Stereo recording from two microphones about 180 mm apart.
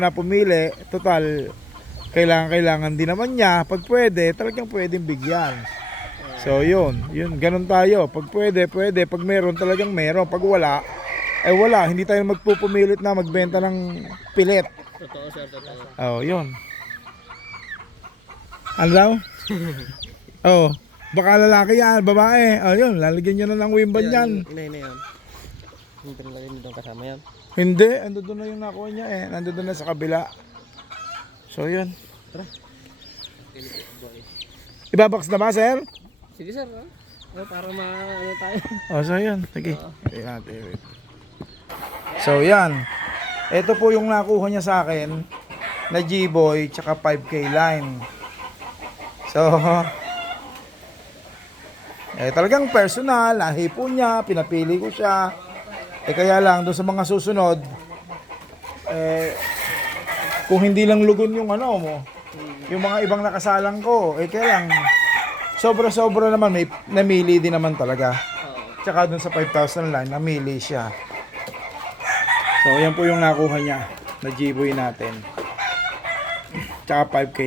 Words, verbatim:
na pumili, total kailangan kailangan din naman niya. Pag pwede, talagang pwedeng bigyan. So yun, yun ganun tayo. Pag pwede, pwede. Pag meron, talagang meron. Pag wala, eh wala. Hindi tayo magpupumilit na magbenta ng pilit. Totoo sir, totoo. Oh, yun. Ano daw? Oh, baka lalaki yan, babae. Oh, yun, lalagyan nyo na ng wimban yan. Ina, ina yan. Hindi nalagay nyo doon kasama yan? Hindi, ando doon na yung nakuha niya eh. Nando doon na sa kabila. So yun. Tara. Ibabox na ba, sir? Sige, sir. Oh, para ma-ano tayo. Oh, so yun. Sige. Uh, so yan. Ito po yung nakuha niya sa akin na G-Boy tsaka five K line. So, eh talagang personal. Lahi po niya. Pinapili ko siya. Eh kaya lang, doon sa mga susunod, eh, kung hindi lang lugon yung ano mo, yung mga ibang nakasalang ko, eh kaya lang, sobra-sobra naman, may namili din naman talaga. Tsaka doon sa five thousand line, namili siya. So, yan po yung nakuha niya, na G-Boy natin. Tsaka five K.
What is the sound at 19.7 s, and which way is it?
A man's voice, 45° left (ahead or behind).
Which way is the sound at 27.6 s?
25° left (ahead or behind).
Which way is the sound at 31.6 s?
10° left (ahead or behind).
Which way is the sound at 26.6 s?
35° right (ahead or behind).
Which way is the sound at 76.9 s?
5° left (ahead or behind).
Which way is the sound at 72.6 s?
5° left (ahead or behind).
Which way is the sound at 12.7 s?
15° left (ahead or behind).